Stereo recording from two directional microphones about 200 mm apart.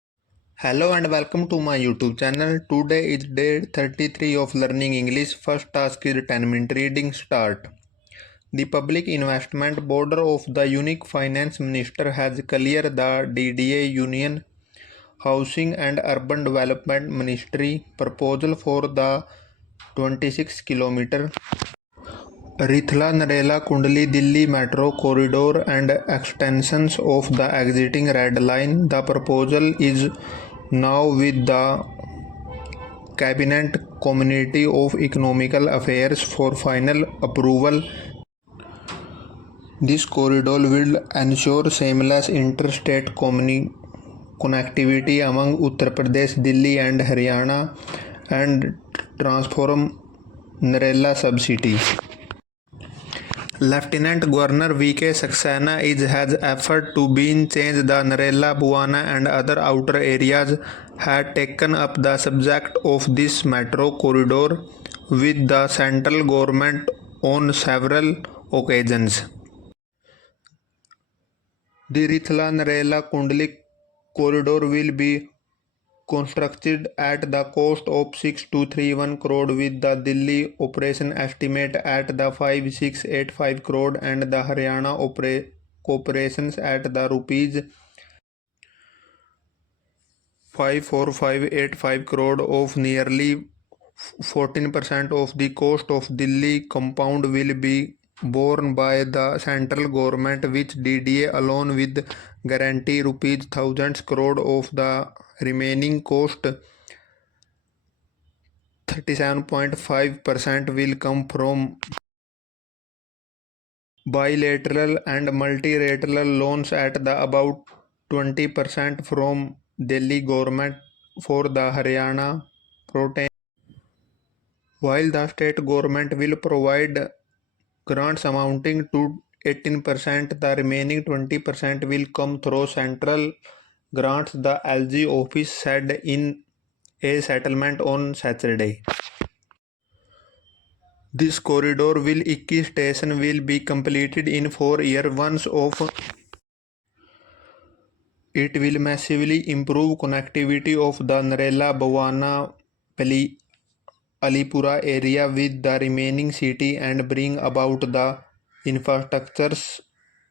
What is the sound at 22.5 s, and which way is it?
A man's voice, 45° left (ahead or behind).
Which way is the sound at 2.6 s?
45° left (ahead or behind).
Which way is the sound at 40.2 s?
40° left (ahead or behind).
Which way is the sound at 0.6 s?
45° left (ahead or behind).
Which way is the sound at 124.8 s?
50° left (ahead or behind).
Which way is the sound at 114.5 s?
50° left (ahead or behind).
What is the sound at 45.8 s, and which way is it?
Speech, 45° left (ahead or behind).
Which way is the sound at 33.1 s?
50° left (ahead or behind).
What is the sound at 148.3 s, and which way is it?
Speech, 50° left (ahead or behind).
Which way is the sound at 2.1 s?
60° left (ahead or behind).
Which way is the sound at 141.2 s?
45° left (ahead or behind).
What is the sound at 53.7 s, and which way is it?
Speech, 60° left (ahead or behind).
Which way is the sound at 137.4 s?
40° left (ahead or behind).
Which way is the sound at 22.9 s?
45° left (ahead or behind).